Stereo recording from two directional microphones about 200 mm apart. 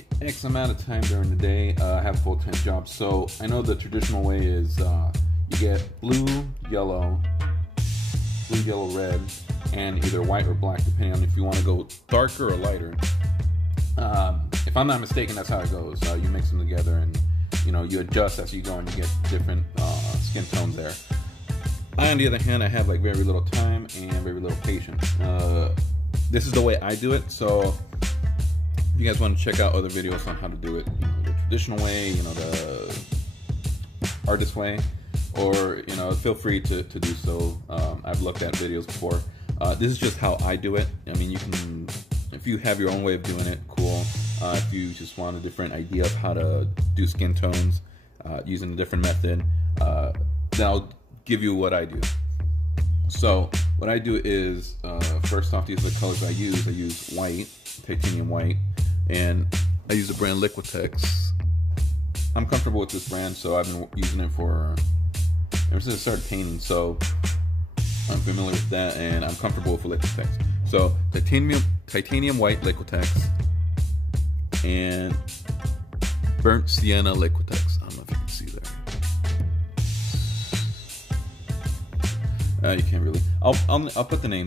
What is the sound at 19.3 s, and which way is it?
Speech, 20° left (ahead or behind).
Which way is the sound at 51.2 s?
35° left (ahead or behind).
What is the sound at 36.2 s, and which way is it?
Speech, 30° left (ahead or behind).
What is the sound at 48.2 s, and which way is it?
Speech, 35° left (ahead or behind).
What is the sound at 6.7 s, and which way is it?
Speech, 20° left (ahead or behind).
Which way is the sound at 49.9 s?
30° left (ahead or behind).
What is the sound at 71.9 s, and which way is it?
Speech, 55° left (ahead or behind).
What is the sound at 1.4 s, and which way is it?
Speech, 25° left (ahead or behind).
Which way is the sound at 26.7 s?
35° left (ahead or behind).